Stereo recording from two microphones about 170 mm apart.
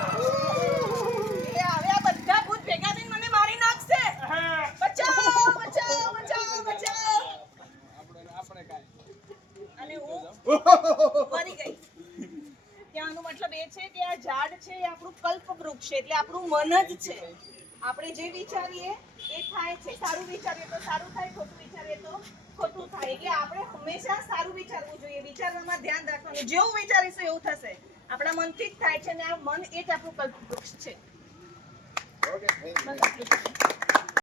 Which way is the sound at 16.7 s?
10° right (ahead or behind).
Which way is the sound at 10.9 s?
30° right (ahead or behind).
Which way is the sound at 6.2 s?
5° right (ahead or behind).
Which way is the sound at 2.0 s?
Centre (ahead or behind).